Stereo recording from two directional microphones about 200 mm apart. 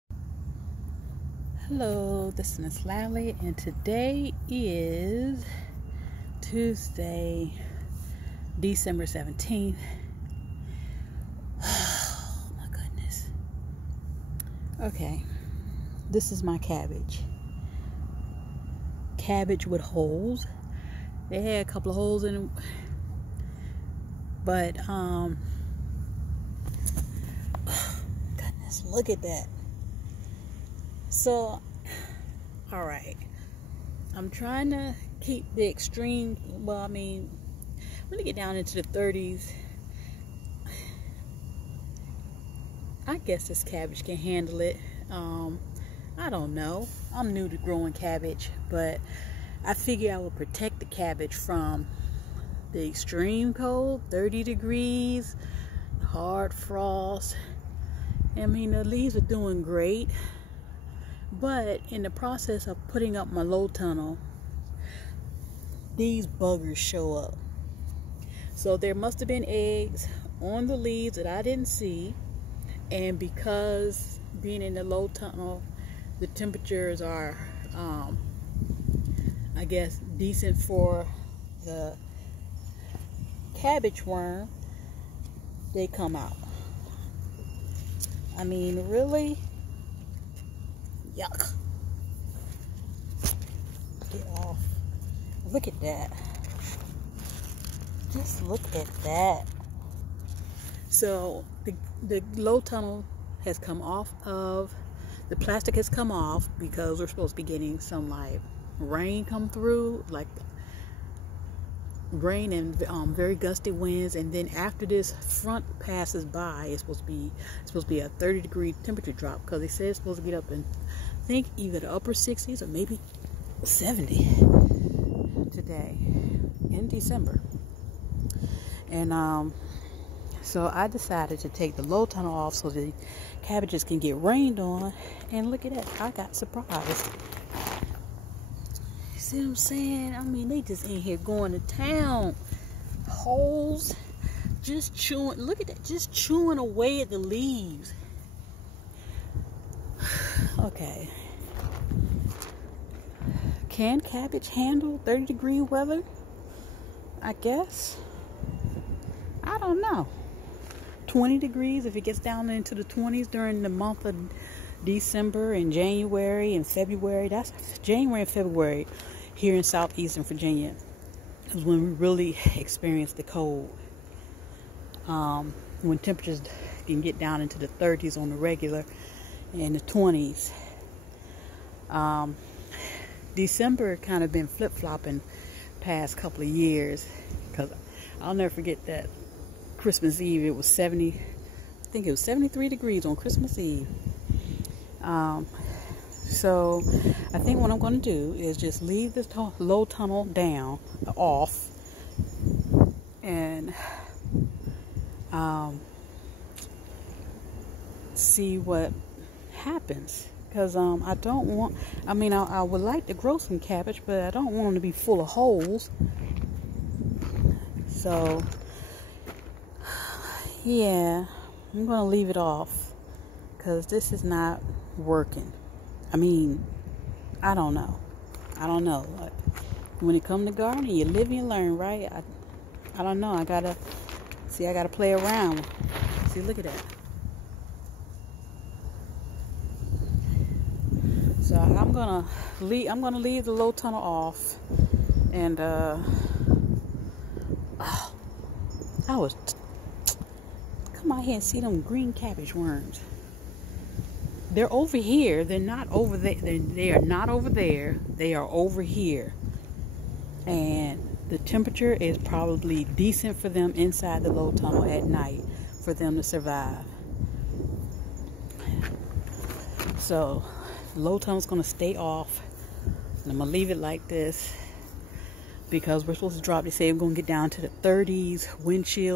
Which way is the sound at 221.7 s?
15° right (ahead or behind).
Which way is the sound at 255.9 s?
5° right (ahead or behind).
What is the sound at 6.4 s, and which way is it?
Speech, 5° right (ahead or behind).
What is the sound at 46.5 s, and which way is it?
Speech, 10° right (ahead or behind).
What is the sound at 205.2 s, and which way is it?
Speech, 5° right (ahead or behind).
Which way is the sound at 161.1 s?
15° right (ahead or behind).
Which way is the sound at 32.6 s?
10° right (ahead or behind).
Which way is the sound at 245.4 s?
15° right (ahead or behind).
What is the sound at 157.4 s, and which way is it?
Speech, 20° right (ahead or behind).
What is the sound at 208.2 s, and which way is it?
Speech, 10° right (ahead or behind).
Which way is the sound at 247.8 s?
5° right (ahead or behind).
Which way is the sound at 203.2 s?
10° right (ahead or behind).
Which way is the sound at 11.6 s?
Centre (ahead or behind).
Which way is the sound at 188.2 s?
10° right (ahead or behind).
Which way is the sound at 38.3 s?
10° right (ahead or behind).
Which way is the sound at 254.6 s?
10° right (ahead or behind).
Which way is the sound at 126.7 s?
15° right (ahead or behind).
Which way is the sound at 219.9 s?
15° right (ahead or behind).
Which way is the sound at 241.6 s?
5° right (ahead or behind).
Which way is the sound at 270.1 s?
10° right (ahead or behind).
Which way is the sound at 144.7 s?
5° left (ahead or behind).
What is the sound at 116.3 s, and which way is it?
Speech, 10° right (ahead or behind).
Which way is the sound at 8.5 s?
Centre (ahead or behind).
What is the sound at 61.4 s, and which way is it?
Speech, 10° right (ahead or behind).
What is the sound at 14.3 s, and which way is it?
Vehicle, centre (ahead or behind).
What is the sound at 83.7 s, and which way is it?
Speech, 5° right (ahead or behind).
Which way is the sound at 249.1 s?
10° right (ahead or behind).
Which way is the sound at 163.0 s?
10° right (ahead or behind).